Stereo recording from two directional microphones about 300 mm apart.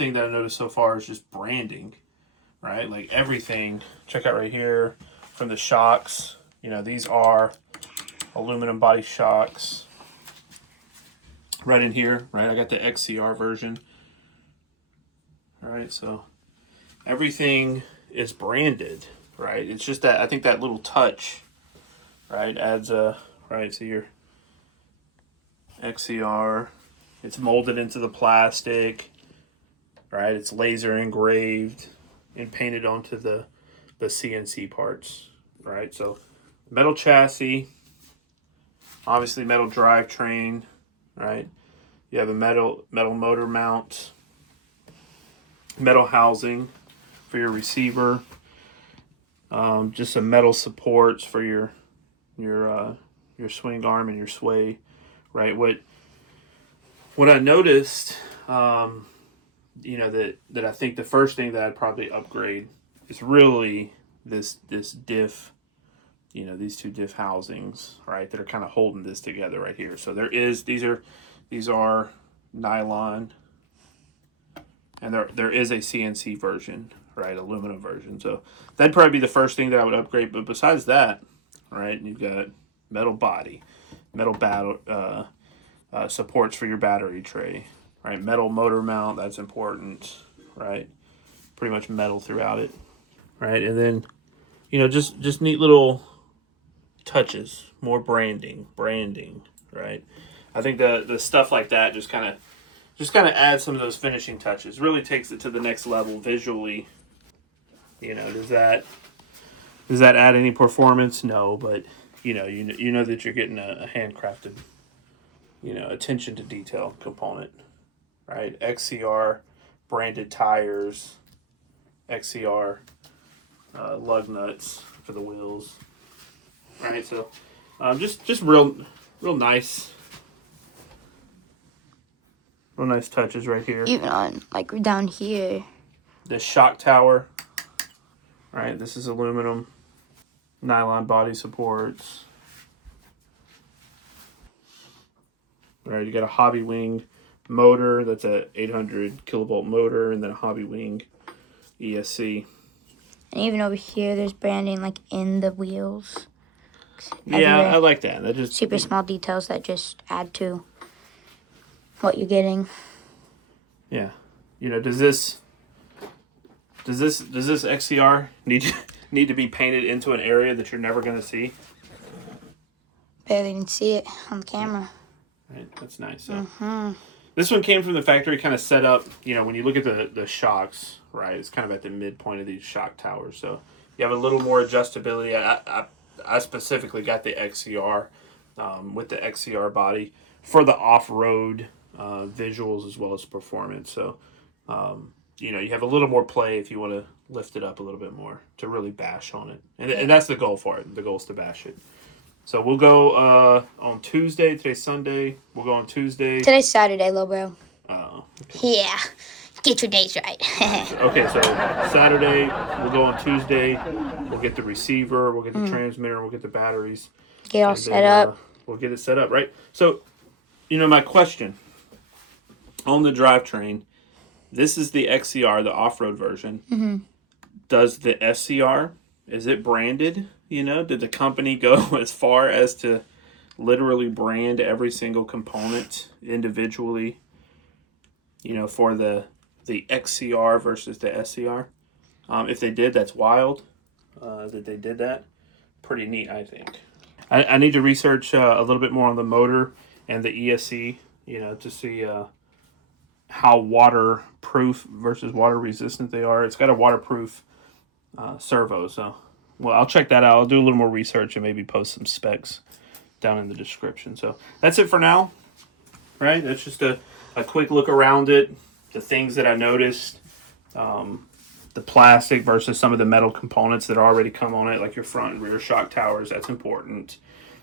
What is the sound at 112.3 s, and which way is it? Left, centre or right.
Speech, right.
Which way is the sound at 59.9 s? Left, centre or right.
Right.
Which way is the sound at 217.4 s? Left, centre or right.
Centre.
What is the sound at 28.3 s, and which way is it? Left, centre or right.
Speech, right.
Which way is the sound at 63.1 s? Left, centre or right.
Right.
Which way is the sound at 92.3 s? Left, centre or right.
Right.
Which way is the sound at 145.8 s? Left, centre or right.
Centre.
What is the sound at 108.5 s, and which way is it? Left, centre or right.
Speech, right.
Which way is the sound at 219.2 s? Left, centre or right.
Right.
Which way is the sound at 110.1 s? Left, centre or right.
Right.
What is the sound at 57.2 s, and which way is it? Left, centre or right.
Speech, right.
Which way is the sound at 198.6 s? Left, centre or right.
Right.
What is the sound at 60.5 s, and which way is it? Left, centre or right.
Speech, centre.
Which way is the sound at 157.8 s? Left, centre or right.
Right.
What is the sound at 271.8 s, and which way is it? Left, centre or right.
Speech, right.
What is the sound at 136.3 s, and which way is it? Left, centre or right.
Speech, right.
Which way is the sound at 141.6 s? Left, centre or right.
Right.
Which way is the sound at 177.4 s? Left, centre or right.
Centre.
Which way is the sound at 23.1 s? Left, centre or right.
Right.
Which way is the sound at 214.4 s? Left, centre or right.
Right.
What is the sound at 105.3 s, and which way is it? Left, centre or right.
Speech, right.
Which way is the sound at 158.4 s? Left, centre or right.
Centre.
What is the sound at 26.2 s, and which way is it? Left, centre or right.
Speech, centre.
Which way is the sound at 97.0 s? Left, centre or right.
Centre.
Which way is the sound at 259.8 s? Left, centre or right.
Right.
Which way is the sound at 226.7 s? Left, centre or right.
Centre.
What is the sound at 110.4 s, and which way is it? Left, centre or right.
Speech, right.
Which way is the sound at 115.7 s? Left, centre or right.
Right.